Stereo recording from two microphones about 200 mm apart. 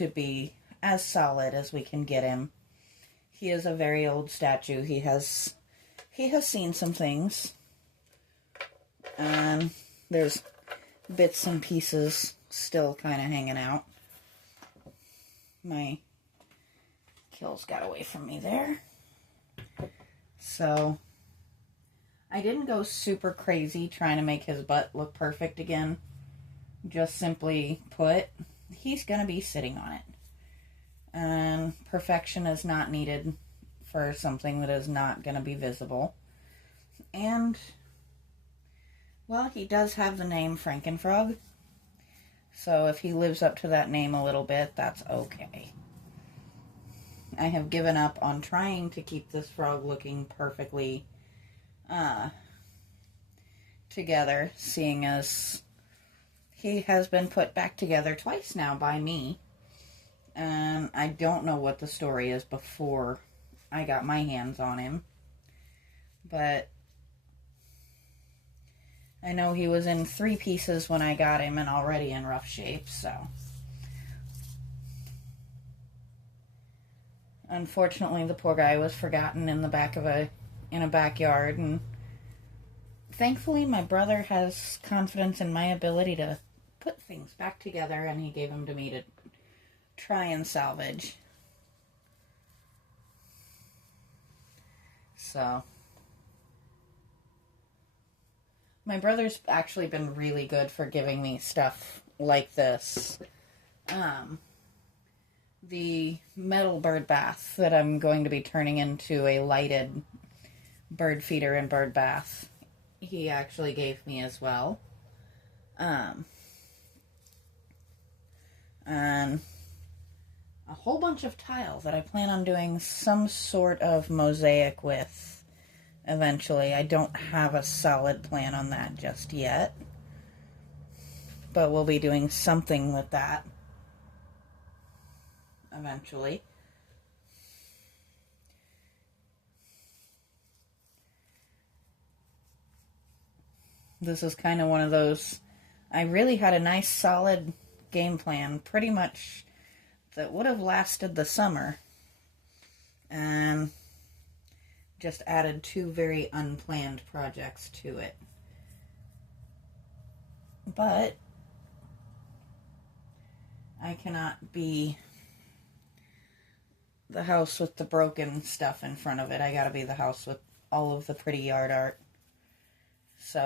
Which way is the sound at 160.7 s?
50° left (ahead or behind).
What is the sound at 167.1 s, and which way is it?
Speech, 50° left (ahead or behind).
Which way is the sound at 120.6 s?
45° left (ahead or behind).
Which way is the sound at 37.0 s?
40° left (ahead or behind).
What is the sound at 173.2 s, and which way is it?
Speech, 50° left (ahead or behind).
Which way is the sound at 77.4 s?
50° left (ahead or behind).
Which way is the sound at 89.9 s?
50° left (ahead or behind).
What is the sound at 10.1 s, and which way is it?
Speech, 50° left (ahead or behind).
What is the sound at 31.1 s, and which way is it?
Speech, 45° left (ahead or behind).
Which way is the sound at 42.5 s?
50° left (ahead or behind).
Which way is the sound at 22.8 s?
50° left (ahead or behind).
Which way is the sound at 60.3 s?
50° left (ahead or behind).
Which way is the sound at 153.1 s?
60° left (ahead or behind).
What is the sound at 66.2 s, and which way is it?
Speech, 50° left (ahead or behind).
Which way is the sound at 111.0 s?
50° left (ahead or behind).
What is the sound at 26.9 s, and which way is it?
Speech, 45° left (ahead or behind).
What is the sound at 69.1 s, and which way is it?
Speech, 50° left (ahead or behind).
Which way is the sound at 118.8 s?
50° left (ahead or behind).